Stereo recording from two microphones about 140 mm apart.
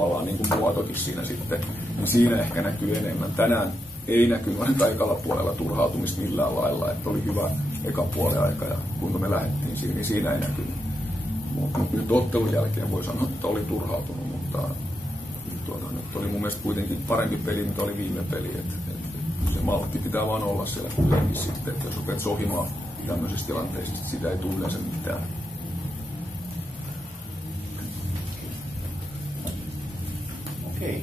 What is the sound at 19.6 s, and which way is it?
Speech, 15° left (ahead or behind).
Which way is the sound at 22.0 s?
15° left (ahead or behind).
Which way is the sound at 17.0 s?
15° left (ahead or behind).